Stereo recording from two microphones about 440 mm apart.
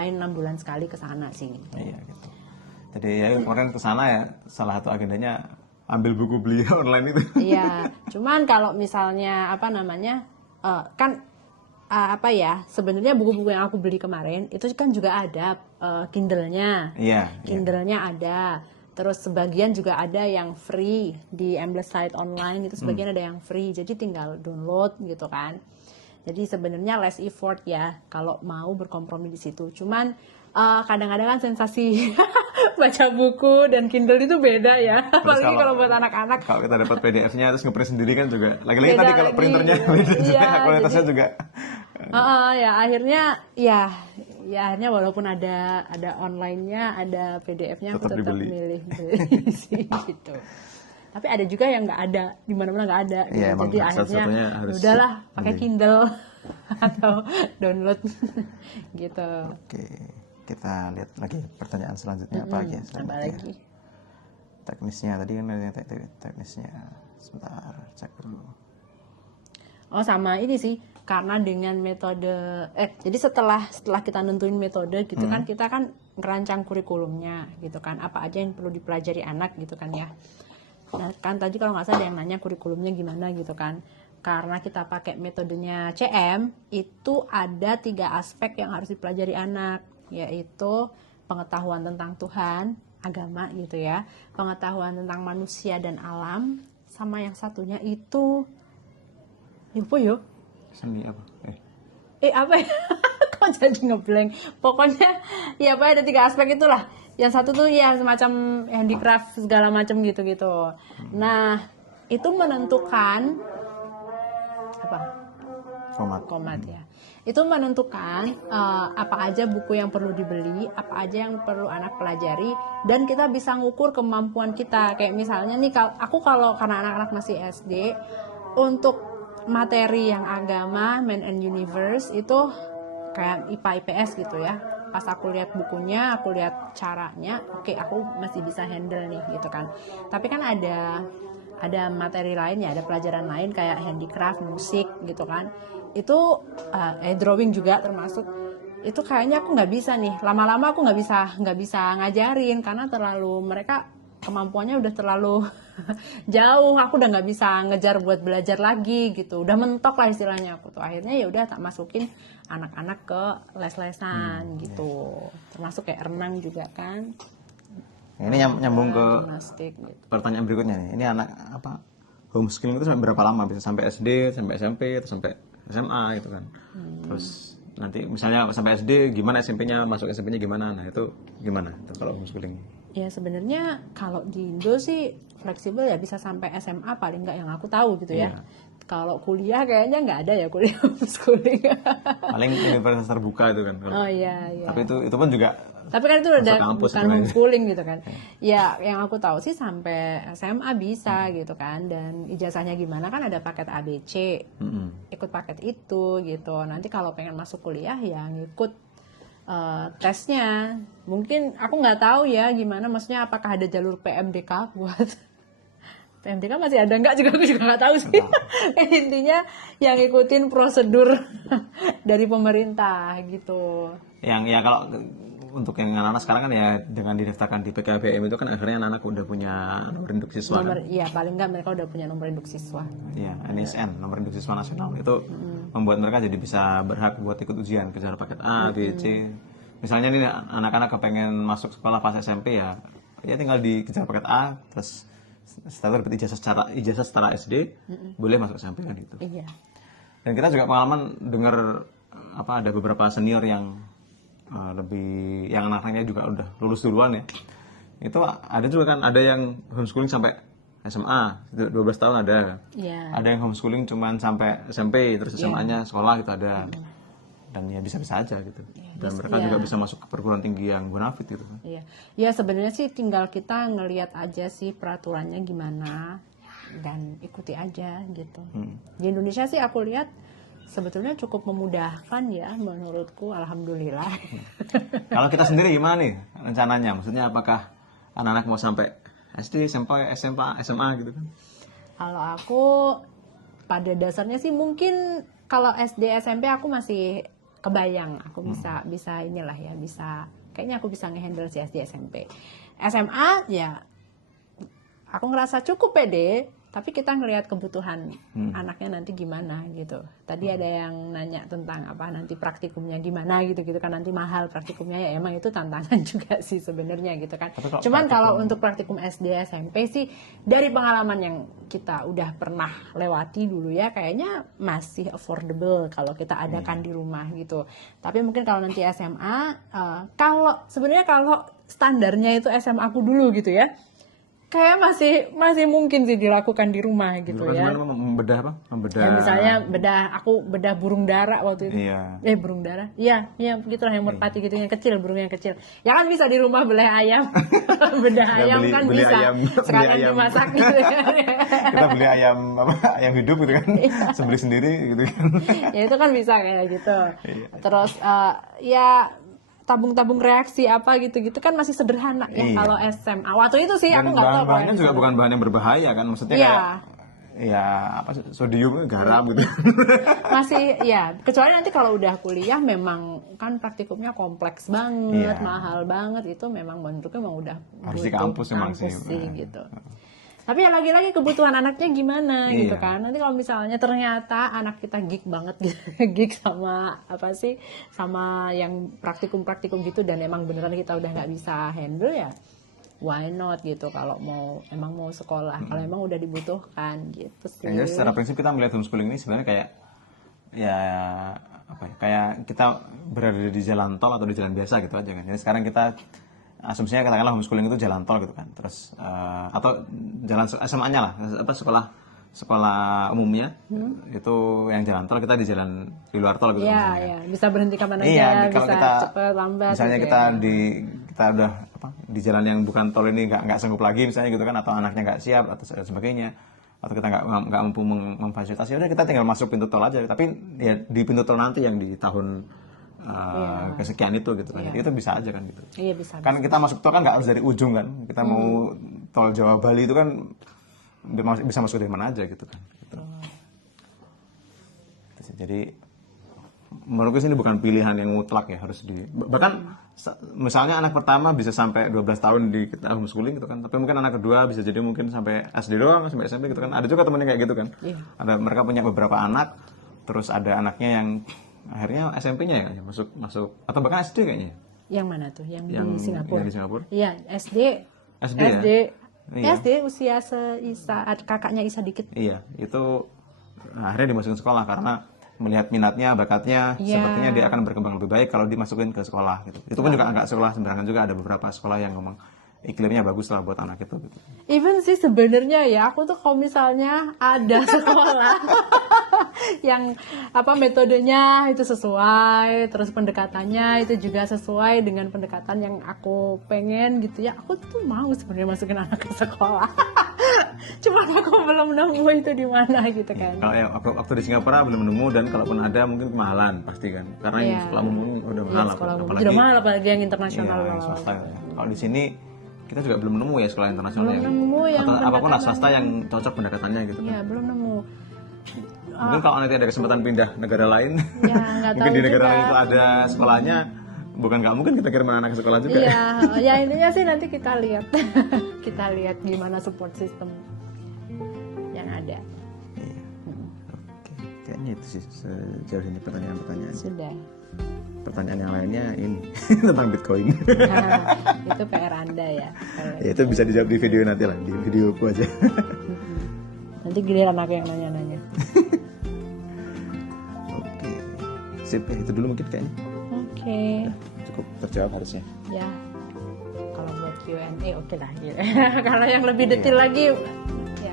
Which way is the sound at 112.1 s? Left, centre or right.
Right.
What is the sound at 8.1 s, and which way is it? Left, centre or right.
A woman's voice, right.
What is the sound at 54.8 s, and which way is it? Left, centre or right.
A woman's voice, right.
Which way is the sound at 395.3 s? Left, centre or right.
Right.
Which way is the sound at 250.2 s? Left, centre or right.
Left.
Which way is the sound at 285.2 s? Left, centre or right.
Left.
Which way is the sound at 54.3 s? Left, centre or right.
Left.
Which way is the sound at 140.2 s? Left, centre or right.
Right.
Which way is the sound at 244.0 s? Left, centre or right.
Left.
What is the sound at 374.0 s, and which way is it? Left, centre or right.
A woman's voice, right.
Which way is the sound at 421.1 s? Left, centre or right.
Left.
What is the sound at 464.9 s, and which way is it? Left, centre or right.
A woman's voice, right.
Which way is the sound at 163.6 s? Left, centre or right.
Right.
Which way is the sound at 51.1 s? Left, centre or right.
Right.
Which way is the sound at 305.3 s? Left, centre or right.
Right.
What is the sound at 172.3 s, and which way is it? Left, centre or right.
Speech, left.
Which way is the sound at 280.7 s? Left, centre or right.
Right.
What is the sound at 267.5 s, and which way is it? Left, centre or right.
Speech, left.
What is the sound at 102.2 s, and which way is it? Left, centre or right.
A woman's voice, right.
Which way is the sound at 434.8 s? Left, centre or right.
Left.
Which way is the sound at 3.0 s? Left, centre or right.
Left.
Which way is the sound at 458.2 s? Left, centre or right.
Left.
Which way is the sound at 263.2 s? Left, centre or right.
Left.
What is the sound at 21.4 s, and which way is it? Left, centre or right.
A woman's voice, right.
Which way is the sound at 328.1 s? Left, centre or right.
Right.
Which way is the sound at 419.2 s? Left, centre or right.
Right.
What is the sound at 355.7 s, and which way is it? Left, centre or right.
A woman's voice, right.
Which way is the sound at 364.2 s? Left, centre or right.
Left.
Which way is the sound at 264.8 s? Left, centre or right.
Left.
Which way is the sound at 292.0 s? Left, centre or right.
Right.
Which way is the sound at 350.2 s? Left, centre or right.
Right.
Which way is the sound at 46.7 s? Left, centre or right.
Right.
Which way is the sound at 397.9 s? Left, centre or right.
Left.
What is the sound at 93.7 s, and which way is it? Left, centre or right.
A woman's voice, right.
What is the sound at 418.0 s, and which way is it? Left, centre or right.
A man's voice, left.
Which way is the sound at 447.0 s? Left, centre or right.
Left.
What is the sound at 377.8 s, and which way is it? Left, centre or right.
Speech, left.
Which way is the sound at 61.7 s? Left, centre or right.
Left.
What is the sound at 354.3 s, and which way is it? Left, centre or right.
A man's voice, left.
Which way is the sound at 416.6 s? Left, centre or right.
Right.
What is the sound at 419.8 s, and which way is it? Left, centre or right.
A man's voice, left.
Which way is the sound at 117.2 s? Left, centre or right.
Right.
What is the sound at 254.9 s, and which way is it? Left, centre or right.
A man's voice, left.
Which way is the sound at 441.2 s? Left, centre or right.
Left.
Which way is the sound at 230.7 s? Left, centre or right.
Right.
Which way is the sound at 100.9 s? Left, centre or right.
Left.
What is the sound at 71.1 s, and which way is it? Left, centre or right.
A woman's voice, right.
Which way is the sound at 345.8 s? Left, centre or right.
Right.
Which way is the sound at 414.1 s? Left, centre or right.
Left.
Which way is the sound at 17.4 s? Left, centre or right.
Right.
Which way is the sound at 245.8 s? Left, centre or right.
Left.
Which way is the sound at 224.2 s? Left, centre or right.
Left.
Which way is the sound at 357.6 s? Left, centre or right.
Right.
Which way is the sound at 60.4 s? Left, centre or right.
Left.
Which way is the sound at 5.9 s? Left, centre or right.
Left.